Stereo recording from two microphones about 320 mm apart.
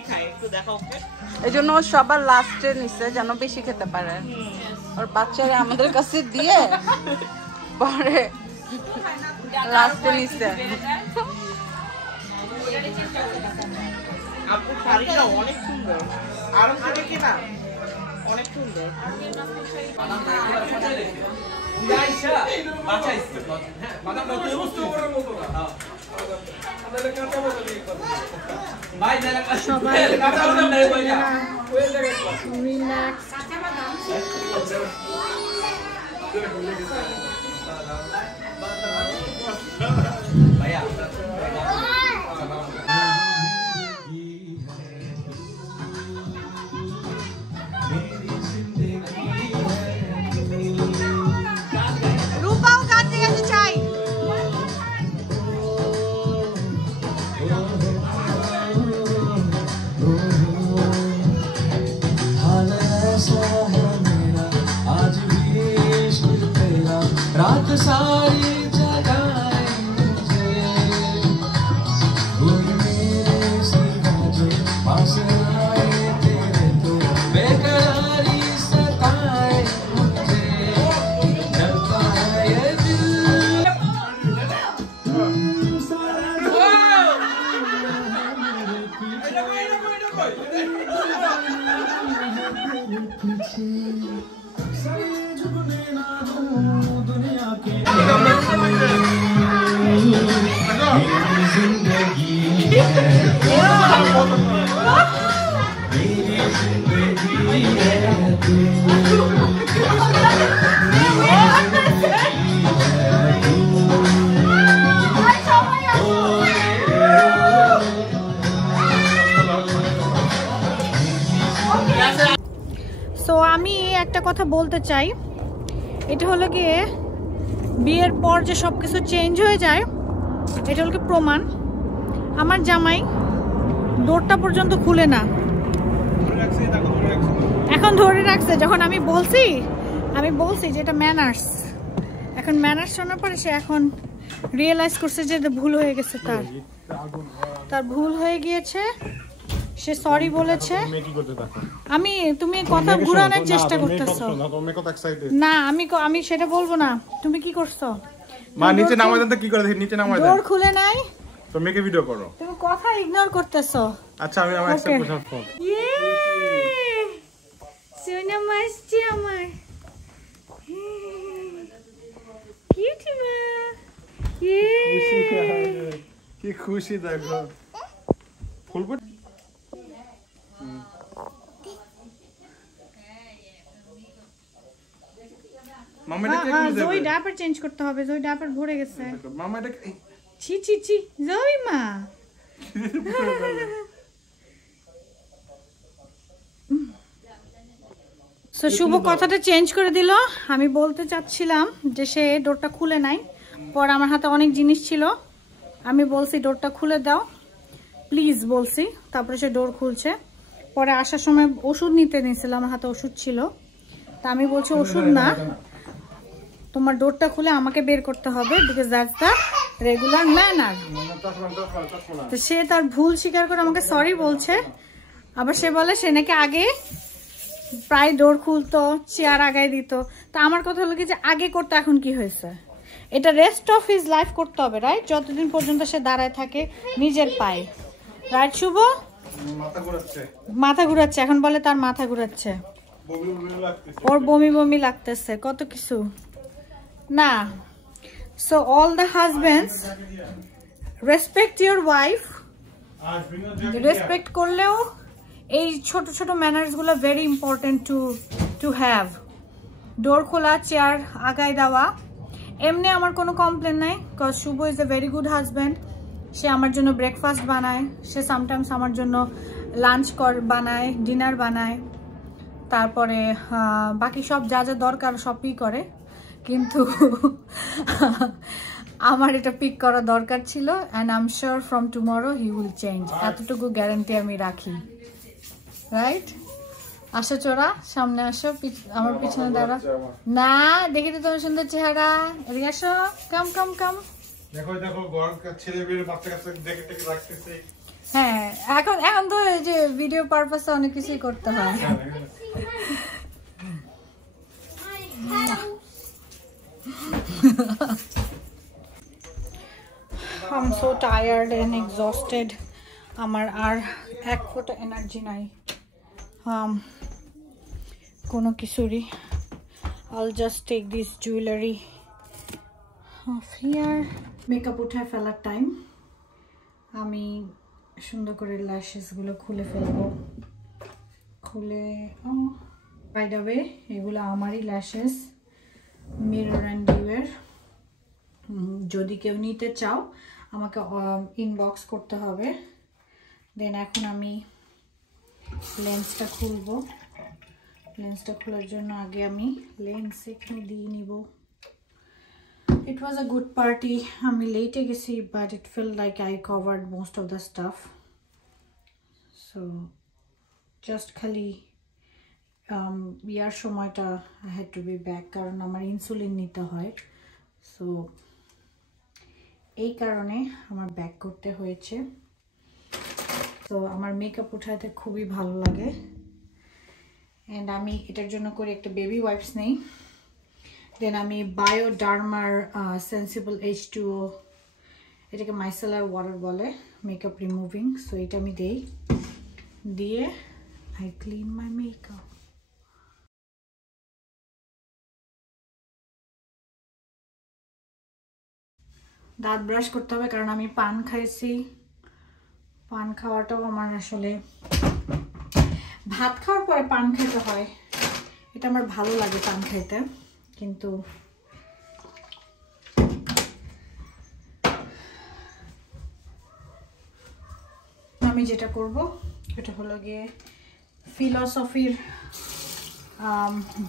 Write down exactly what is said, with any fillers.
এই জন্য সবার লাস্টে নিচে যেন বেশি খেতে পারে আর বাচ্চারা আমাদের কাছে দিয়ে পরে লাস্টে নিচে আপু শাড়িটা অনেক সুন্দর আরাম থেকে কিনা অনেক সুন্দর গাইসা বাঁচাইছে হ্যাঁ বাদাম মতো বস্তু ওর মতো না আমাদের কাঁচা মতো দিয়ে করব ভাই যারা সবাই কাঁচা বাদাম নেই কইরা ওই জায়গায় রিল্যাক্স কাঁচা বাদাম ভাইয়া रात सारी जगाए मुझे कोई मेरे सिवा जो पास आए तेरे तो बेकरारी सताए मुझे डरता है ये दिल जिंदगी है मेरी जिंदगी है तू সো আমি একটা কথা বলতে চাই এটা হলো গিয়ে বিয়ের পর যে সব কিছু চেঞ্জ হয়ে যায় এটা হলো কি প্রমাণ আমার জামাই ডোরটা পর্যন্ত খুলে না এখন ধরে রাখছে যখন আমি বলছি আমি বলছি যে এটা ম্যানার্স এখন ম্যানার্স শোনার পরে সে এখন রিয়েলাইজ করছে যে ভুল হয়ে গেছে তার তার ভুল হয়ে গিয়েছে সে সরি বলেছে আমি তুমি কথা ঘুরানোর চেষ্টা করতেছো না আমি আমি সেটা বলবো না তুমি কি করছো মা নিচে নামাই দেন তো কি করে দেখি নিচে নামাই দেন ডোর খুলে নাই তো মেকে ভিডিও করো তুমি কথা ইগনোর করতেছো আচ্ছা আমি আমার অ্যাকসেপ্ট করব ফোন ইয়ে সোনা মাসছি আমার কিউটি মা ইয়ে কি খুশি দেখো ফুল পট মামা এটা কি করে জয় ডায়াপার চেঞ্জ করতে হবে জয় ডায়াপার ভরে গেছে মামা এটা ছি ছি ছি জয় মা সো শুভ কথাটা চেঞ্জ করে দিল আমি বলতে চাচ্ছিলাম যে সে ডোরটা খুলে নাই পর আমার হাতে অনেক জিনিস ছিল আমি বলছি ডোরটা খুলে দাও প্লিজ বলছি তারপরে সে ডোর খুলছে পরে আসার সময় ওষুধ নিতে নিয়েছিল আমার হাতে ওষুধ ছিল তা আমি বলছি ওষুধ না তোমার ডোরটা খুলে আমাকে বের করতে হবে, because that's the regular manner. তো সে তার ভুল স্বীকার করে আমাকে সরি বলছে। আবার সে বলে সে নাকি আগে প্রায় ডোর খুলতো, চেয়ার আগায় দিত। তো আমার কথা হলো কি যে আগে করতো, এখন কি হয়েছে? এটা রেস্ট অফ হিজ লাইফ করতে হবে, রাইট? যতদিন পর্যন্ত সে দাঁড়ায় থাকে নিজের পায়ে, রাইট শুভ? মাথা ঘুরাচ্ছে, মাথা ঘুরাচ্ছে এখন বলে তার মাথা ঘুরাচ্ছে, ওর বমি বমি লাগতেছে, কত কিছু না। So all the husband's respect your wife. Respect করলেও এই ছোট ছোট ম্যানার্স গুলো very important to to have. ডোর খোলা, চেয়ার আগায় দেওয়া। এমনি আমার কোনো কমপ্লেন নাই, because Shubho is a very good husband. সে আমার জন্য ব্রেকফাস্ট বানায়, সে সামটাইমস আমার জন্য লাঞ্চ কর বানায়, ডিনার বানায়, তারপরে বাকি সব যা যা দরকার সবই করে। কিন্তু আমার এটা পিক করা দরকার ছিল, and I am sure from tomorrow he will change. এতটুকু গ্যারান্টি আমি রাখি, রাইট? আসো চোরা, সামনে আসো, আমার পিছনে দাঁড়া। না দেখি তো তোমার সুন্দর চেহারা, এদিকে আসো, কাম কাম কাম। দেখো দেখো ছেলে মেয়ে বাচ্চা কাচ্চা দেখে দেখে রাখতেছে। হ্যাঁ, এখন এখন তো এই যে ভিডিও পারপাসে অনেক কিছুই করতে হয়। I'm so tired and exhausted. আমার আর এক ফোঁটা এনার্জি নাই কোনো কিছুরই। I'll just take this jewelry off here. Makeup উঠে ফেলার টাইম। আমি সুন্দর করে ল্যাশেস গুলো খুলে ফেলবো। খুলে বাই দ্য ওয়ে এগুলো আমারই ল্যাশেস, মিরর অ্যান্ড ডিউয়ের। যদি কেউ নিতে চাও আমাকে ইনবক্স করতে হবে। দেন এখন আমি লেন্সটা খুলবো। লেন্সটা খোলার জন্য আগে আমি লেন্স এখানে দিয়ে নিব। It was a good party. আমি লেটে গেছি, but it felt like I covered most of the stuff. So just খালি um ইয়ার সময়টা I had to be back কারণ আমার ইনসুলিন নিতে হয়। সো এই কারণে আমার ব্যাক করতে হয়েছে। তো আমার মেকআপ উঠাতে খুবই ভালো লাগে, অ্যান্ড আমি এটার জন্য করে একটা বেবি ওয়াইপস নেই। দেন আমি বায়োডার্মার সেন্সিবল এইচ টু ও, এটাকে মাইসেলার ওয়াটার বলে, মেকআপ রিমুভিং। সো এটা আমি দেই, দিয়ে আই ক্লিন মাই মেকআপ। দাঁত ব্রাশ করতে হবে কারণ আমি পান খাইছি। পান খাওয়াটাও আমার আসলে ভাত খাওয়ার পরে পান খেতে হয়, এটা আমার ভালো লাগে পান খাইতে, কিন্তু আমি যেটা করব এটা হলো গিয়ে ফিলসফির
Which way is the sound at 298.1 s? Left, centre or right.
Centre.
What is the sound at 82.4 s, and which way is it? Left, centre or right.
Music, centre.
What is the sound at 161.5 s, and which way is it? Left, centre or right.
Speech, centre.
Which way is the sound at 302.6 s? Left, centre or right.
Centre.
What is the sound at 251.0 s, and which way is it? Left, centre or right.
A woman's voice, centre.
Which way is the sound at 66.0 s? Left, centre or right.
Centre.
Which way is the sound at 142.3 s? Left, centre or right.
Centre.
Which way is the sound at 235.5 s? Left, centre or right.
Centre.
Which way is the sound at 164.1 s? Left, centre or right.
Centre.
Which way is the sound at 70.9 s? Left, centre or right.
Centre.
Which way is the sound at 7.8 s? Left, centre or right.
Centre.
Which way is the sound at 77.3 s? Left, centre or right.
Centre.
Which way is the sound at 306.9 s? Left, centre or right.
Centre.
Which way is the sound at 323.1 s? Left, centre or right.
Centre.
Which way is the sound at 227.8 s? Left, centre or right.
Centre.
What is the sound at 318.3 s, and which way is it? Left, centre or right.
Speech, centre.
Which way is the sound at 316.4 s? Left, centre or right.
Centre.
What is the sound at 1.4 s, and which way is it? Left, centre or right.
A woman's voice, centre.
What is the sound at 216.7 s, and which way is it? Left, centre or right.
Speech, centre.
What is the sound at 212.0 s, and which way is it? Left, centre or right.
Speech, centre.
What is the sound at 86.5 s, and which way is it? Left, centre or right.
Music, right.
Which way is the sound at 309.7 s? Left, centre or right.
Centre.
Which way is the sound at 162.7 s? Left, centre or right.
Centre.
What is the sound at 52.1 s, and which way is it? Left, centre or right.
Music, centre.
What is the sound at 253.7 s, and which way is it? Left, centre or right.
A woman's voice, centre.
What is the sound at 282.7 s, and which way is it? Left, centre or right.
A woman's voice, centre.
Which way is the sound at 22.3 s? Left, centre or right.
Centre.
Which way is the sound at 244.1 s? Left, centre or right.
Centre.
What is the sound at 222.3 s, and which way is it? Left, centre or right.
A woman's voice, centre.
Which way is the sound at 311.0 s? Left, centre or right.
Centre.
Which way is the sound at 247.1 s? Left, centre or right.
Centre.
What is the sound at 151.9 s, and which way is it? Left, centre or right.
Speech, centre.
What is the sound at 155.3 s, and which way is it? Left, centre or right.
Speech, centre.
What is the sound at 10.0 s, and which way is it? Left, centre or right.
A woman's voice, centre.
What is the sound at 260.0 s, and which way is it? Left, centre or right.
Speech, centre.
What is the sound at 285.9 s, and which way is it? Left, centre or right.
A woman's voice, centre.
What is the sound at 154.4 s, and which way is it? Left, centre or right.
A woman's voice, centre.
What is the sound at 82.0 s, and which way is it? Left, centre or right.
Music, centre.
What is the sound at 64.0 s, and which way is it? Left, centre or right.
Music, centre.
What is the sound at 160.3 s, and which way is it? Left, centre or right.
A woman's voice, centre.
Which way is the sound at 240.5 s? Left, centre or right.
Centre.